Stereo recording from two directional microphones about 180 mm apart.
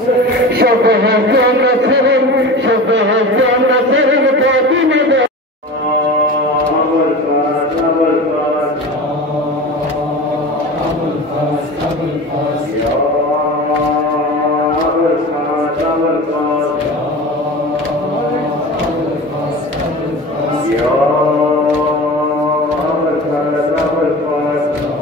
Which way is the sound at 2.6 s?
90° right.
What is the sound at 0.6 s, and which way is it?
Speech, 65° right (ahead or behind).